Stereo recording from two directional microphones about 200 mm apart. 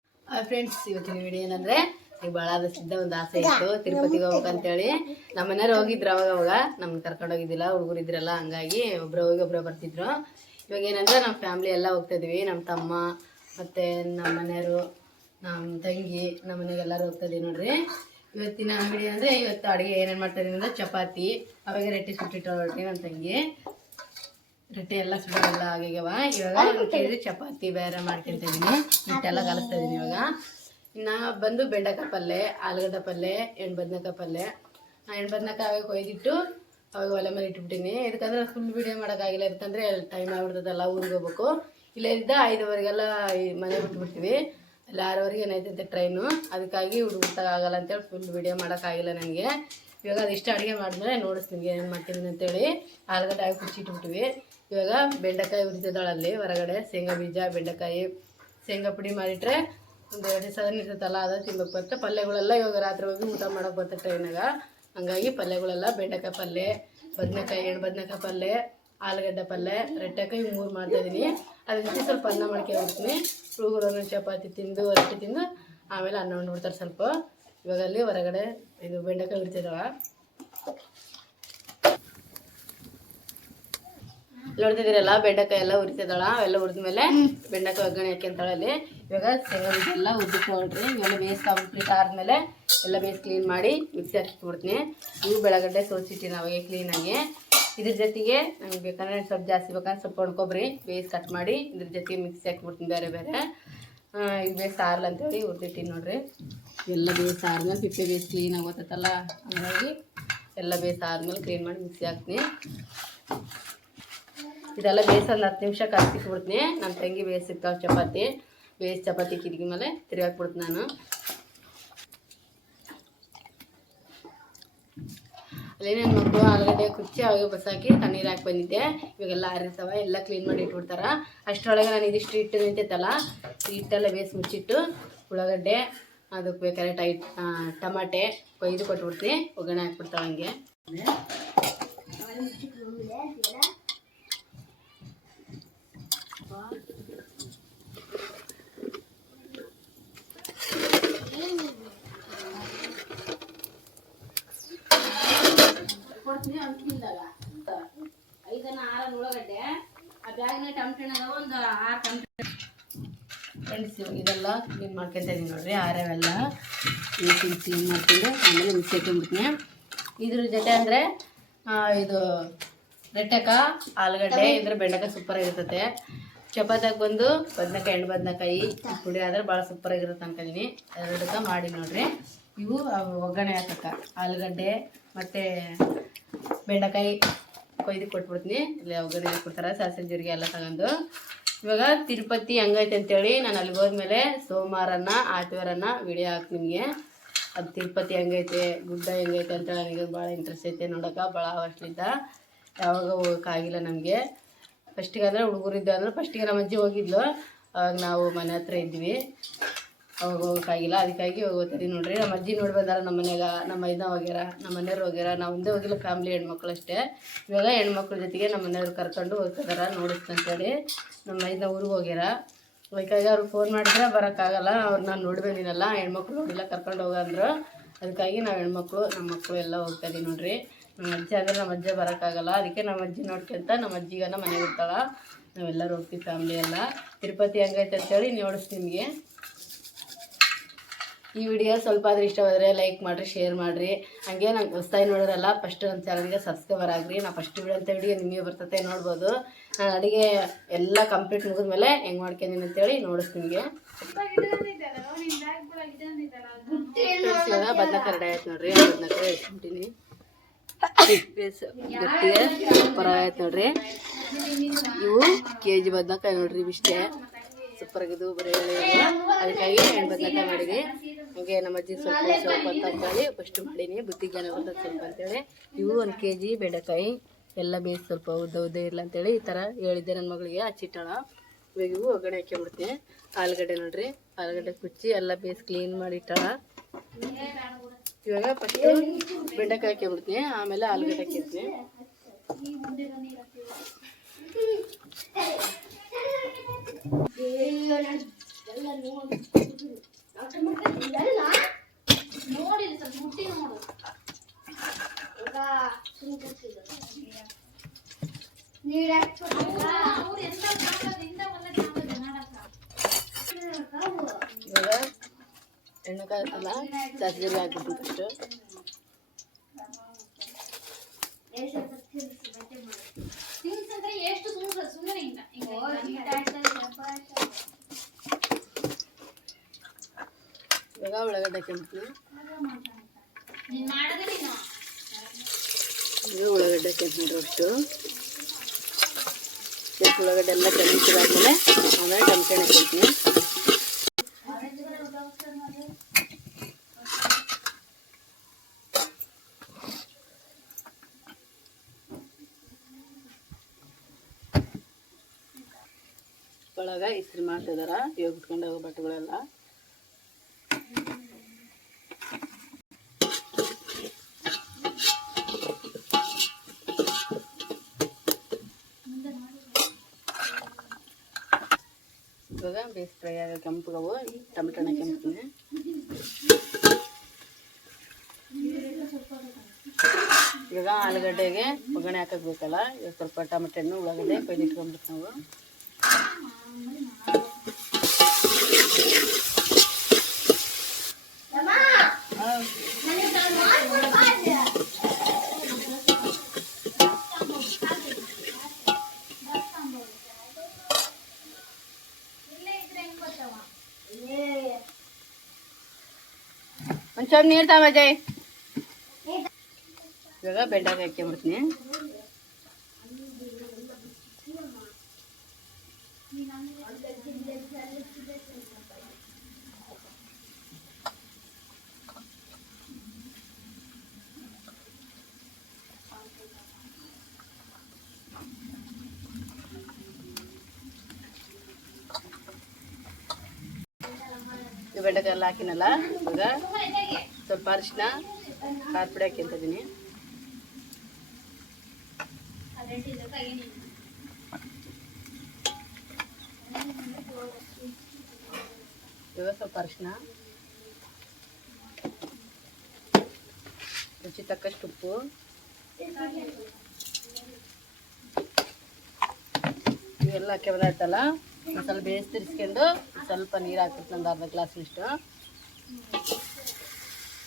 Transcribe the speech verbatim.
Hi friends, ಇವತ್ತಿನ video ಏನಂದ್ರೆ ಈಗ ಭಾಳ ದಿವಸದಿಂದ ಒಂದು ಆಸೆ ಇತ್ತು ತಿರುಪತಿಗೆ ಹೋಗ್ಬೇಕಂತೇಳಿ. ನಮ್ಮ ಮನೆಯವ್ರು ಹೋಗಿದ್ರು ಅವಾಗ ಅವಾಗ ನಮ್ಗೆ ಕರ್ಕೊಂಡು ಹೋಗಿದ್ದಿಲ್ಲ, ಹುಡುಗರು ಇದ್ರಲ್ಲ, ಹಂಗಾಗಿ ಒಬ್ರು ಹೋಗಿ ಒಬ್ರು ಬರ್ತಿದ್ರು. ಇವಾಗ ಏನಂದ್ರೆ ನಮ್ಮ ಫ್ಯಾಮಿಲಿ ಎಲ್ಲ ಹೋಗ್ತಾ ಇದೀವಿ. ನಮ್ಮ ತಮ್ಮ ಮತ್ತು ನಮ್ಮ ಮನೆಯವರು, ನಮ್ಮ ತಂಗಿ, ನಮ್ಮ ಮನೆಗೆ ಎಲ್ಲರೂ ಹೋಗ್ತಾ ಇದೀವಿ ನೋಡ್ರಿ. ಇವತ್ತಿನ ವಿಡಿಯೋ ಅಂದರೆ ಇವತ್ತು ಅಡುಗೆ ಏನೇನು ಮಾಡ್ತಾ ಇದೀನಿ ಅಂದರೆ ಚಪಾತಿ, ಅವಾಗ ರೊಟ್ಟಿ ಸುಟ್ಟಿಟ್ಟು ರೊಟ್ಟಿ ನಮ್ಮ ತಂಗಿ ರೊಟ್ಟಿ ಎಲ್ಲ ಸುಡೋಲ್ಲ ಆಗ್ಯಾವ. ಇವಾಗ ಕೇಳಿದ್ರೆ ಚಪಾತಿ ಬೇರೆ ಮಾಡ್ಕೊಳ್ತಾ ಇದ್ದೀನಿ, ಹಿಟ್ಟೆಲ್ಲ ಕಲಿಸ್ತಾ ಇದ್ದೀನಿ. ಇವಾಗ ಇನ್ನು ಬಂದು ಬೆಂಡೆಕಾಯಿ ಪಲ್ಯ, ಆಲೂಗಡ್ಡೆ ಪಲ್ಯ, ಎಣ್ಣೆ ಬದನೆಕಾಯಿ ಪಲ್ಯ. ಎಣ್ಣೆ ಬದನೆಕಾಯಿ ಅವಾಗ ಕೊಯ್ದಿಟ್ಟು ಅವಾಗ ಒಲೆ ಮೇಲೆ ಇಟ್ಬಿಟ್ಟಿನಿ. ಇದಕ್ಕಂದ್ರೆ ಫುಲ್ ವೀಡಿಯೋ ಮಾಡೋಕ್ಕಾಗಿಲ್ಲ, ಯಾಕಂದರೆ ಟೈಮ್ ಆಗ್ಬಿಡ್ತದಲ್ಲ, ಊರಿಗೆ ಹೋಗ್ಬೇಕು. ಇಲ್ಲಿಂದ ಐದುವರೆಗೆಲ್ಲ ಮನೆ ಬಿಟ್ಬಿಡ್ತೀವಿ, ಇಲ್ಲ ಆರೂವರೆಗೆ ಏನೈತಂತೆ ಟ್ರೈನು. ಅದಕ್ಕಾಗಿ ಹುಡುಗತ್ತಾಗಲ್ಲ ಅಂತೇಳಿ ಫುಲ್ ವೀಡಿಯೋ ಮಾಡೋಕ್ಕಾಗಿಲ್ಲ ನನಗೆ. ಇವಾಗ ಅದಿಷ್ಟು ಅಡುಗೆ ಮಾಡಿದ್ಮೇಲೆ ನೋಡಿಸ್ತೀನಿ ಏನು ಮಾಡ್ತೀನಿ ಅಂತೇಳಿ. ಆಲೂಗಡ್ಡೆ ಆಗಿ ಕುಚ್ಚಿಟ್ಬಿಟ್ಟಿವಿ. ಇವಾಗ ಬೆಂಡೆಕಾಯಿ ಉರಿತಿದ್ದಾಳಲ್ಲಿ ಹೊರಗಡೆ, ಶೇಂಗಾ ಬೀಜ, ಬೆಂಡೆಕಾಯಿ, ಶೇಂಗಾ ಪುಡಿ ಮಾಡಿಟ್ರೆ ಒಂದು ಎರಡು ದಿವಸ ಇರ್ತೈತಲ್ಲ, ಅದು ತಿನ್ಬೇಕು ಬರುತ್ತೆ. ಪಲ್ಯಗಳೆಲ್ಲ ಇವಾಗ ರಾತ್ರಿ ಹೋಗಿ ಊಟ ಮಾಡೋಕೆ ಬರ್ತದೆ ಟ್ರೈನಾಗ. ಹಂಗಾಗಿ ಪಲ್ಯಗಳೆಲ್ಲ ಬೆಂಡೆಕಾಯಿ ಪಲ್ಯ, ಬದನೆಕಾಯಿ, ಎಣ್ಣೆ ಬದನೆಕಾಯಿ ಪಲ್ಯ, ಆಲೂಗಡ್ಡೆ ಪಲ್ಯ, ರೊಟ್ಟೆಕಾಯಿ ಮೂರು ಮಾಡ್ತಾಯಿದ್ದೀನಿ. ಅದ್ರ ಜೊತೆ ಸ್ವಲ್ಪ ಅನ್ನ ಮಾಡ್ಕೊಂಡ್ಬಿಡ್ತೀನಿ. ಹುಡುಗರು ಒಂದೊಂದು ಚಪಾತಿ ತಿಂದು ರೊಟ್ಟಿ ತಿಂದು ಆಮೇಲೆ ಅನ್ನ ಉಂಡ್ಬಿಡ್ತಾರೆ ಸ್ವಲ್ಪ. ಇವಾಗ ಅಲ್ಲಿ ಹೊರಗಡೆ ಇದು ಬೆಂಡೆಕಾಯಿ ಉರಿತಿದ್ದಾವ ನೋಡ್ತಿದ್ದೀರಲ್ಲ, ಬೆಂಡೆಕಾಯಿ ಎಲ್ಲ ಉರಿತಿದ್ದಾಳ. ಅವೆಲ್ಲ ಉರಿದ್ಮೇಲೆ ಬೆಂಡೆಕಾಯಿ ಒಗ್ಗರಣೆ ಹಾಕ್ಯಂತಾಳೆ ಅಲ್ಲಿ. ಇವಾಗ ಶೇಂಗಾ ಬೀಜ ಎಲ್ಲ ಉದ್ದಿಟ್ಕೊಳ್ರಿ. ಇವೆಲ್ಲ ಬೇಯಿಸ್ಕೊಂಡ್ಬಿಟ್ಟು ಆದ್ಮೇಲೆ ಎಲ್ಲ ಬೇಯಿಸಿ ಕ್ಲೀನ್ ಮಾಡಿ ಮಿಕ್ಸಿ ಹಾಕಿಬಿಡ್ತೀನಿ. ಇವು ಬೆಳಗಡ್ಡೆ ಸೋಸಿಟ್ಟಿನಿ ಅವಾಗೆ ಕ್ಲೀನಾಗಿ. ಇದ್ರ ಜೊತೆಗೆ ನಮ್ಗೆ ಬೇಕಾದ್ರೆ ಸ್ವಲ್ಪ ಜಾಸ್ತಿ ಬೇಕಂದ್ರೆ ಸ್ವಲ್ಪ ಒಣ್ಕೊಬ್ರಿ ಬೇಯಿಸಿ ಕಟ್ ಮಾಡಿ ಇದ್ರ ಜೊತೆಗೆ ಮಿಕ್ಸಿ ಹಾಕಿಬಿಡ್ತೀನಿ ಬೇರೆ ಬೇರೆ. ಈಗ ಬೇಯಿಸಿ ಆರ್ಲ ಅಂತೇಳಿ ಉರ್ದಿಟ್ಟಿನಿ ನೋಡ್ರಿ. ಎಲ್ಲ ಬೇಯಿಸಿ ಆದ್ಮೇಲೆ ಸಿಪ್ಪೆ ಬೇಯಿಸಿ ಕ್ಲೀನಾಗಿ ಗೊತ್ತೈತಲ್ಲ, ಹಂಗಾಗಿ ಎಲ್ಲ ಬೇಯಿಸಿ ಆದ್ಮೇಲೆ ಕ್ಲೀನ್ ಮಾಡಿ ಮಿಕ್ಸಿ ಹಾಕ್ತೀನಿ. ಇದೆಲ್ಲ ಬೇಯಿಸಿ ಒಂದು ಹತ್ತು ನಿಮಿಷ ಕಲಿಸಿಕ್ಬಿಡ್ತೀನಿ. ನನ್ನ ತಂಗಿ ಬೇಯಿಸಿರ್ತಾವೆ ಚಪಾತಿ. ಬೇಯಿಸಿ ಚಪಾತಿ ಕಿರಿಗಿ ಮೇಲೆ ತಿರುಗಾಕ್ಬಿಡ್ತೀನಿ ನಾನು. ಅಲ್ಲೇನೇನು ಮಕ್ಕಳು ಆಲೂಗಡ್ಡೆ ಕುಚ್ಚಿ ಅವಾಗ ಬಸಾಕಿ ತಣ್ಣೀರು ಹಾಕಿ ಬಂದಿದ್ದೆ. ಇವಾಗೆಲ್ಲ ಆರಿರ್ತಾವೆ, ಎಲ್ಲ ಕ್ಲೀನ್ ಮಾಡಿ ಇಟ್ಬಿಡ್ತಾರೆ. ಅಷ್ಟರೊಳಗೆ ನಾನು ಇದಿಷ್ಟು ಹಿಟ್ಟು ನಿಂತೈತಲ್ಲ, ಹಿಟ್ಟೆಲ್ಲ ಬೇಯಿಸಿ ಮುಚ್ಚಿಟ್ಟು ಉಳ್ಳಾಗಡ್ಡೆ, ಅದಕ್ಕೆ ಬೇಕಾದ್ರೆ ಟೈ ಟಮಾಟೆ ಕೊಯ್ದು ಕೊಟ್ಬಿಡ್ತೀನಿ. ಒಗ್ಗರಣೆ ಹಾಕ್ಬಿಡ್ತಾವೆ ಹಂಗೆ. ಐದನ್ನ ಆರನ್ನು ಉಳ್ಳಾಗಡ್ಡೆ, ಆ ಬ್ಯಾಗ್ನ ಟಮಟೆನಾಗ ಒಂದು ಆರು ಟಮಟೆ. ಫ್ರೆಂಡ್ಸ್, ಇದೆಲ್ಲ ಕ್ಲೀನ್ ಮಾಡ್ಕೊತಾ ಇದೀನಿ ನೋಡ್ರಿ. ಆರವೆಲ್ಲ ಕ್ಲೀನ್ ಕ್ಲೀನ್ ಮಾಡ್ಕೊಂಡು ಆಮೇಲೆ ಮಿಕ್ಸಿ ಹಾಕೊಂಡ್ಬಿಡ್ತೀನಿ. ಇದ್ರ ಜೊತೆ ಅಂದರೆ ಇದು ರೊಟ್ಟೆಕಾಯಿ, ಆಲೂಗಡ್ಡೆ ಇದ್ರೆ ಬೆಂಡೆಕಾಯಿ ಸೂಪರಾಗಿರ್ತೈತೆ. ಚಪಾತಿಯಾಗಿ ಬಂದು ಬದನೆಕಾಯಿ, ಎಣ್ಣೆ ಬದನೆಕಾಯಿ ಪುಡಿ ಆದರೆ ಭಾಳ ಸೂಪರಾಗಿರುತ್ತೆ ಅನ್ಕೊಂಡಿನಿ. ಎರಡಕ್ಕ ಮಾಡಿ ನೋಡ್ರಿ. ಇವು ಒಗ್ಗರಣೆ ಹಾಕಕ್ಕ ಆಲೂಗಡ್ಡೆ ಮತ್ತು ಬೆಂಡೆಕಾಯಿ ಕೊಯ್ದು ಕೊಟ್ಬಿಡ್ತೀನಿ. ಇಲ್ಲಿ ಒಗ್ಗರಣೆ ಹಾಕ್ಬಿಡ್ತಾರೆ, ಸಾಸಿವೆ ಜೀರಿಗೆ ಎಲ್ಲ ತಗೊಂಡು. ಇವಾಗ ತಿರುಪತಿ ಹಂಗೈತೆ ಅಂತೇಳಿ ನಾನು ಅಲ್ಲಿಗೆ ಹೋದ್ಮೇಲೆ ಸೋಮವಾರನ ಆದಿವಾರನ ವಿಡಿಯೋ ಹಾಕಿ ನಿಮಗೆ. ಅದು ತಿರುಪತಿ ಹೆಂಗೈತೆ, ಗುಡ್ಡ ಹೆಂಗೈತೆ ಅಂತ ನನಗೆ ಭಾಳ ಇಂಟ್ರೆಸ್ಟ್ ಐತೆ ನೋಡೋಕೆ. ಭಾಳ ವರ್ಷಲಿದ್ದ ಯಾವಾಗ ಹೋಗೋಕ್ಕಾಗಿಲ್ಲ ನಮಗೆ. ಫಸ್ಟಿಗೆ ಅಂದರೆ ಹುಡುಗರು ಇದ್ದು ಅಂದ್ರೆ ಫಸ್ಟಿಗೆ ನಮ್ಮ ಅಜ್ಜಿ ಹೋಗಿದ್ಲು, ಅವಾಗ ನಾವು ಮನೆ ಹತ್ರ ಇದ್ವಿ, ಅವಾಗ ಹೋಗೋಕ್ಕಾಗಿಲ್ಲ. ಅದಕ್ಕಾಗಿ ಹೋಗ್ತೀವಿ ನೋಡ್ರಿ. ನಮ್ಮ ಅಜ್ಜಿ ನೋಡಿ ಬಂದಾರ ನಮ್ಮ ಮನೆಯಾಗ, ನಮ್ಮ ಐದನ ಹೋಗ್ಯಾರ, ನಮ್ಮ ಮನೆಯವ್ರು ಹೋಗ್ಯಾರ. ನಾವು ಒಂದೇ ಹೋಗಿಲ್ಲ, ಫ್ಯಾಮ್ಲಿ ಹೆಣ್ಮಕ್ಳು ಅಷ್ಟೇ. ಇವಾಗ ಹೆಣ್ಮಕ್ಳ ಜೊತೆಗೆ ನಮ್ಮ ಮನೆಯವ್ರು ಕರ್ಕೊಂಡು ಹೋಗ್ತಿದಾರ ನೋಡಿಸ್ತಂತೇಳಿ. ನಮ್ಮ ಐದನ ಊರಿಗೆ ಹೋಗ್ಯಾರ. ಅದಕ್ಕಾಗಿ ಅವ್ರಿಗೆ ಫೋನ್ ಮಾಡಿದ್ರೆ ಬರೋಕ್ಕಾಗಲ್ಲ, ಅವ್ರು ನಾನು ನೋಡಿ ಬಂದಿನಲ್ಲ, ಹೆಣ್ಮಕ್ಳು ನೋಡಿಲ್ಲ ಕರ್ಕೊಂಡು ಹೋಗಂದ್ರು. ಅದಕ್ಕಾಗಿ ನಾವು ಹೆಣ್ಮಕ್ಳು ನಮ್ಮ ಮಕ್ಕಳು ಎಲ್ಲ ಹೋಗ್ತಾ ಇದೀವಿ ನೋಡ್ರಿ. ನಮ್ಮ ಅಜ್ಜಿ ಅಂದರೆ ನಮ್ಮ ಅಜ್ಜ ಬರೋಕ್ಕಾಗಲ್ಲ, ಅದಕ್ಕೆ ನಮ್ಮ ಅಜ್ಜಿ ನೋಡ್ಕೊಂತ ನಮ್ಮ ಅಜ್ಜಿಗನ ಮನೆಗೆ ಇರ್ತಾಳೆ. ನಾವೆಲ್ಲರೂ ಹೋಗ್ತೀವಿ ಫ್ಯಾಮ್ಲಿ ಎಲ್ಲ. ತಿರುಪತಿ ಹೆಂಗೈತೆ ಅಂತೇಳಿ ನೋಡಿಸ್ತೀನಿ ನಿಮಗೆ. ಈ ವಿಡಿಯೋ ಸ್ವಲ್ಪ ಆದರೂ ಇಷ್ಟವಾದರೆ ಲೈಕ್ ಮಾಡಿರಿ, ಶೇರ್ ಮಾಡಿರಿ. ಹಾಗೆ ನಂಗೆ ಹೊಸ್ತಾಗಿ ನೋಡೋರಲ್ಲ ಫಸ್ಟ್ ನನ್ನ ಚಾನಲ್ಗೆ ಸಬ್ಸ್ಕ್ರೈಬರ್ ಆಗಿರಿ. ನಾನು ಫಸ್ಟ್ ವಿಡಿಯೋ ಅಂತ ವಿಡಿಯೋ ನಿಮಗೆ ಬರ್ತತೆ ನೋಡ್ಬೋದು. ನಾನು ಅಡುಗೆ ಎಲ್ಲ ಕಂಪ್ಲೀಟ್ ಮುಗಿದ್ಮೇಲೆ ಹೆಂಗೆ ಮಾಡ್ಕೊಂಡಿನಿ ಅಂತೇಳಿ ನೋಡಿಸ್ತೀನಿ. ನಿಮಗೆ ಬದನೆಕಾಯಿ ರೆಡಿ ಆಯ್ತು ನೋಡ್ರಿ. ಬದನೆಕಾಯಿ ಇಟ್ಬಿಟ್ಟಿನಿ, ಗಟ್ಟಿಗೆ ಸೂಪರ್ ಆಯ್ತು ನೋಡ್ರಿ. ಇವು ಕೆ ಜಿ ಬದನೆಕಾಯಿ ನೋಡ್ರಿ, ಇಷ್ಟೇ ಸೂಪರ್ ಆಗಿದ್ದು ಬರೀ ಅದಕ್ಕಾಗಿ ಹೆಣ್ಣು ಬದನೆಕಾಯಿ ಮಾಡೀನಿ. ಹಾಗೆ ನಮ್ಮ ಅಜ್ಜಿ ಸ್ವಲ್ಪ ಸ್ವಲ್ಪ ಅಂತೇಳಿ ಫಸ್ಟ್ ಮಾಡೀನಿ, ಬುತ್ತಿಗೆ ಜನ ಬರ್ತದೆ ಸ್ವಲ್ಪ ಅಂತೇಳಿ. ಇವು ಒಂದು ಕೆ ಜಿ ಬೆಂಡೆಕಾಯಿ ಎಲ್ಲ ಬೇಯಿಸಿ ಸ್ವಲ್ಪ ಉದ್ದ ಉದ್ದ ಇರಲ್ಲ ಅಂತೇಳಿ ಈ ಥರ ಹೇಳಿದ್ದೆ ನನ್ನ ಮಗಳಿಗೆ ಹಚ್ಚಿಟ್ಟಣ. ಇವಾಗ ಇವು ಒಗ್ಗರಣೆ ಹಾಕ್ಕೊಂಡ್ಬಿಡ್ತೀನಿ. ಆಲೂಗಡ್ಡೆ ನೋಡ್ರಿ, ಆಲೂಗಡ್ಡೆ ಕುಚ್ಚಿ ಎಲ್ಲ ಬೇಯಿಸಿ ಕ್ಲೀನ್ ಮಾಡಿ ಇಟ್ಟಣ. ಇವಾಗ ಫಸ್ಟು ಬೆಂಡೆಕಾಯಿ ಹಾಕ್ಕೊಂಡ್ಬಿಡ್ತೀನಿ, ಆಮೇಲೆ ಆಲೂಗಡ್ಡೆ ಹಾಕಿರ್ತೀನಿ. ಇವಾಗ ಎಣ್ಣೆಕಾಯಿ ಅಲ್ಲ ಸಾಸಿವೆ ಹಾಕ್ಬಿಟ್ಟು ಫಸ್ಟು ಇವಾಗ ಉಳ್ಳಾಗಡ್ಡೆ ಹಾಕ್ಕೊಂಡ್ಬಿಡ್ತೀನಿ. ಈಗ ಉಳ್ಳಾಗಡ್ಡೆ ಹಾಕ್ಕೊಂಡ್ಬಿಡ್ರಿ ಅಷ್ಟು ಸ್ವಲ್ಪ ಉಳ್ಳಾಗಡ್ಡೆ ಎಲ್ಲ ಕೆಂಪಿದಾದ್ಮೇಲೆ ಆಮೇಲೆ ಟೊಮೆಟೊ ಹಾಕ್ಕೊಂತೀನಿ. ಒಳಗೆ ಇಸ್ತ್ರಿ ಮಾಡ್ತಿದಾರ ಇವಾಗ ಉಟ್ಕೊಂಡು ಹೋಗೋ ಬಟ್ಟೆಗಳೆಲ್ಲ. ಇವಾಗ ಬೇಸ್ ಫ್ರೈ ಆಗ ಕೆಂಪಗವು ಟೊಮೆಟೊ ಹಾಕ್ಕೊಂಡ್ಬಿಡ್ತೀನಿ. ಇವಾಗ ಆಲೂಗಡ್ಡೆಗೆ ಒಗ್ಗರಣೆ ಹಾಕಬೇಕಲ್ಲ, ಇವಾಗ ಸ್ವಲ್ಪ ಟೊಮೆಟೊ ಹಣ್ಣು ಉಳ್ಳಾಗಡ್ಡೆ ಕೊಯ್ದು ಇಟ್ಕೊಂಡ್ಬಿಡ್ತೀವಿ ನಾವು. ಒಂಚೂರು ನೀರು ತಗೋಜಯ್. ಇವಾಗ ಬೆಂಡೆಕಾಯಿ ಹಾಕ್ಕೊಂಡ್ಬಿಡ್ತೀನಿ. ಬೆಂಡೆಕಾಯಿ ಎಲ್ಲ ಹಾಕಿನಲ್ಲ, ಇವಾಗ ಸ್ವಲ್ಪ ಅರಿಶಿನ ಖಾರ ಪುಡಿ ಹಾಕ್ಕೊಂತಿದ್ದೀನಿ. ಇವಾಗ ಸ್ವಲ್ಪ ಅರಿಶಿನ, ರುಚಿ ತಕ್ಕಷ್ಟು ಉಪ್ಪು, ಇವೆಲ್ಲ ಹಾಕಿ ಬಂದಾಯ್ತಲ್ಲ. ಸ್ವಲ್ಪ ಬೇಯಿಸಿ ತಿರ್ಸ್ಕೊಂಡು ಸ್ವಲ್ಪ ನೀರು ಹಾಕ್ಬಿಟ್ಟು ಒಂದು ಅರ್ಧ ಗ್ಲಾಸ್ ಇಷ್ಟು.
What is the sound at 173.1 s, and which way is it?
Speech, 25° left (ahead or behind).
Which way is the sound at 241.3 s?
5° left (ahead or behind).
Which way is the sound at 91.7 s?
20° left (ahead or behind).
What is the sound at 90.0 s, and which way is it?
Speech, 30° left (ahead or behind).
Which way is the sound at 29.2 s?
5° right (ahead or behind).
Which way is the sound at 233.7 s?
5° left (ahead or behind).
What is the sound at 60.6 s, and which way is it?
A woman's voice, centre (ahead or behind).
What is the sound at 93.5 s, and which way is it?
Speech, centre (ahead or behind).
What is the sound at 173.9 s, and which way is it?
Speech, 5° left (ahead or behind).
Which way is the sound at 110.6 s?
5° left (ahead or behind).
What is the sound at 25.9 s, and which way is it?
Speech, centre (ahead or behind).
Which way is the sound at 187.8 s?
5° left (ahead or behind).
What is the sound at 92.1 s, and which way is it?
Speech, 5° left (ahead or behind).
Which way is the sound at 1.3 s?
Centre (ahead or behind).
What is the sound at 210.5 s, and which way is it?
Speech, centre (ahead or behind).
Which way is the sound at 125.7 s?
Centre (ahead or behind).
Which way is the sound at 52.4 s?
Centre (ahead or behind).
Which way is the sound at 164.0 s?
5° left (ahead or behind).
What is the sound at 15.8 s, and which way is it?
A woman's voice, 10° right (ahead or behind).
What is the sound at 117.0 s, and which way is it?
Speech, 5° left (ahead or behind).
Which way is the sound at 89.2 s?
15° left (ahead or behind).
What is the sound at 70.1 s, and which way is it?
Speech, 10° left (ahead or behind).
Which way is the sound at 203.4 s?
5° left (ahead or behind).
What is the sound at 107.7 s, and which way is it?
Dishes, 20° left (ahead or behind).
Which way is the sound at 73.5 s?
5° left (ahead or behind).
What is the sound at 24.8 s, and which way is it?
Speech, 30° left (ahead or behind).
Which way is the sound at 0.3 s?
10° right (ahead or behind).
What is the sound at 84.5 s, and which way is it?
Speech, centre (ahead or behind).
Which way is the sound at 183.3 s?
10° left (ahead or behind).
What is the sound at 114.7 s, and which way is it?
Speech, centre (ahead or behind).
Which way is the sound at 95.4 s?
15° left (ahead or behind).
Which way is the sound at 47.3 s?
5° right (ahead or behind).